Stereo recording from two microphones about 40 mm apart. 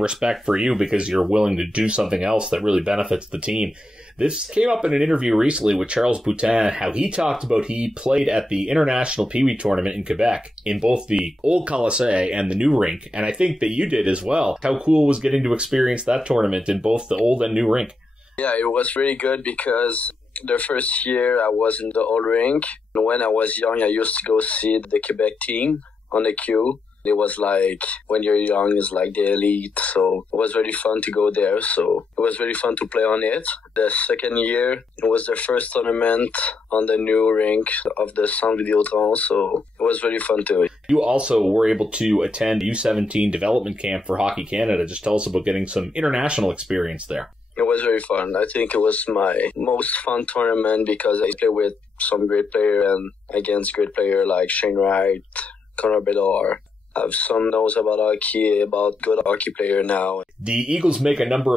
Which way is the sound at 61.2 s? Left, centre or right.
Centre.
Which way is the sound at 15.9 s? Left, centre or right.
Right.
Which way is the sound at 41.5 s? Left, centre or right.
Centre.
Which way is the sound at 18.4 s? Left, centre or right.
Left.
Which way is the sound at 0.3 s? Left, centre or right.
Centre.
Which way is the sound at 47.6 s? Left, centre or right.
Left.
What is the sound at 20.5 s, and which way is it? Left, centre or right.
Speech, left.